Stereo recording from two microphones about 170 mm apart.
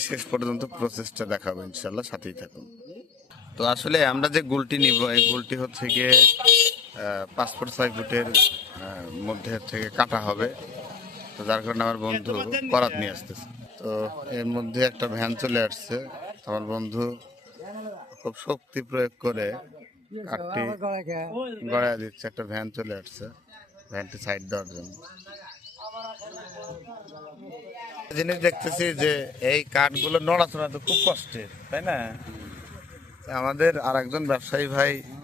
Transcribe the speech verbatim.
শেষ পর্যন্ত প্রসেসটা দেখাবো ইনশাল্লাহ, সাথেই থাকুন। তো আসলে আমরা যে গুলটি নিব এই গুলটি হচ্ছে গিয়ে পাসপোর্ট সাইজ ফুটের মধ্যে থেকে কাটা হবে। তো যার কারণে আমার বন্ধু করাত নিয়ে আসতেছে। তো এর মধ্যে একটা ভ্যান চলে আসছে, আমার বন্ধু খুব শক্তি প্রয়োগ করে কাঠটি গড়ায় দিচ্ছে। একটা ভ্যান চলে আসছে, ভ্যানটি সাইড দেওয়ার জন্য। জিনিস দেখতেছি যে এই কাঠগুলো নড়াচড়া তো খুব কষ্টের, তাই না? আমাদের আর একজন ব্যবসায়ী ভাই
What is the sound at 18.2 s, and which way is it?
A man's voice, 10° right (ahead or behind).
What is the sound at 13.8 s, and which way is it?
A man's voice, 20° right (ahead or behind).